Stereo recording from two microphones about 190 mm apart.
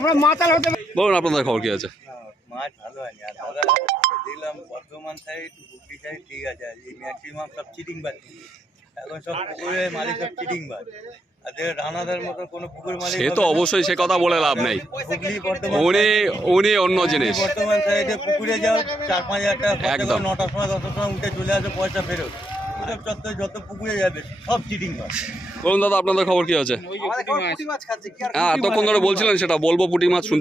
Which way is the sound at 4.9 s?
5° left (ahead or behind).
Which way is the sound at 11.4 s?
5° left (ahead or behind).